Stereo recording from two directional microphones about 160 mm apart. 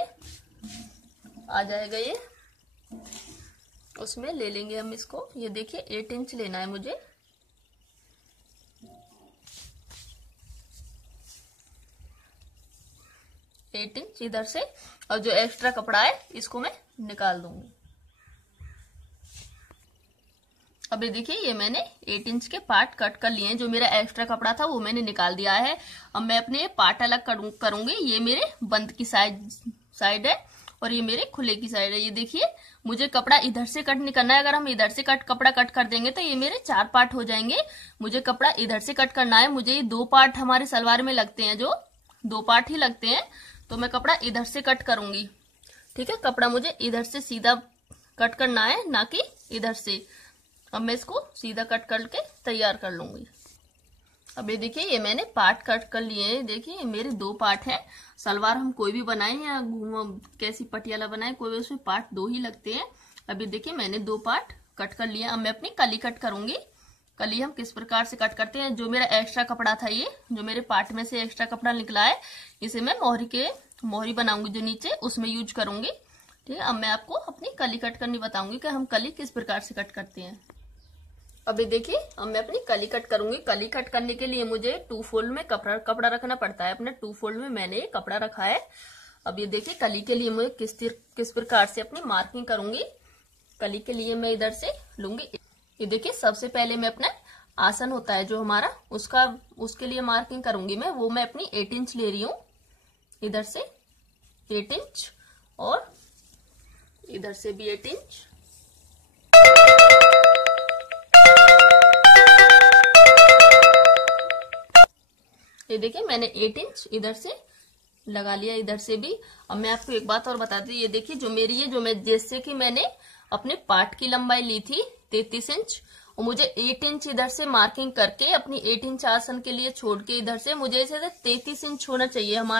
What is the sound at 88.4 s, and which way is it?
A woman's voice, 15° left (ahead or behind).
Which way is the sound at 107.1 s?
5° right (ahead or behind).